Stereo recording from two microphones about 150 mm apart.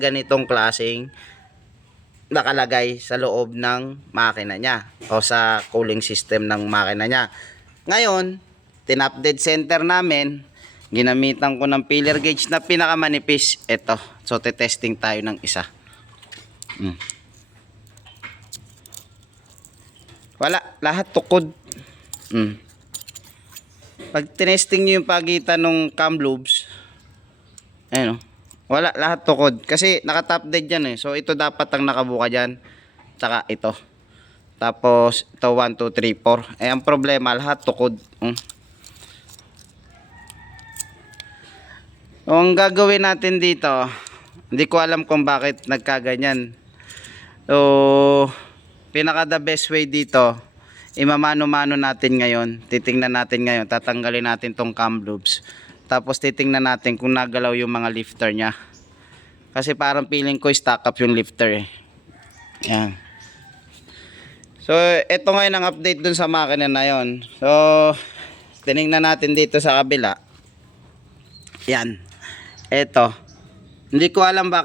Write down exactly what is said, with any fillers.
ganitong klaseng nakalagay sa loob ng makina niya o sa cooling system ng makina niya. Ngayon, tinap dead center namin, ginamitan ko ng feeler gauge na pinakamanipis. Ito, so te-testing tayo ng isa. hmm. Wala, lahat tukod. hmm. Pag tinesting nyo yung pagitan ng cam lobes, ayun o, wala, lahat tukod. Kasi naka-top dead yan eh. So ito dapat ang nakabuka dyan. Tsaka ito. Tapos ito one, two, three, four. Eh ang problema, lahat tukod. Hmm. So, ang gagawin natin dito, hindi ko alam kung bakit nagkaganyan. So pinaka the best way dito, imamano-mano natin ngayon. Titingnan natin ngayon. Tatanggalin natin tong cam lobes. Tapos titingnan natin kung nagalaw yung mga lifter nya. Kasi parang feeling ko stack up yung lifter eh. Yan. So ito ngayon ang update dun sa makina na yon. So tiningnan natin dito sa kabila. Yan. Ito. Hindi ko alam bakit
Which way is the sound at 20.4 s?
5° right (ahead or behind).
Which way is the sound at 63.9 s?
25° left (ahead or behind).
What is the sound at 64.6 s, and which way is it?
A man's voice, 5° left (ahead or behind).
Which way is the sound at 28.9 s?
15° left (ahead or behind).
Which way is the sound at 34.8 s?
15° left (ahead or behind).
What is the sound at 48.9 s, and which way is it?
A man's voice, 10° left (ahead or behind).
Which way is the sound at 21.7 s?
Centre (ahead or behind).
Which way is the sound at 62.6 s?
60° left (ahead or behind).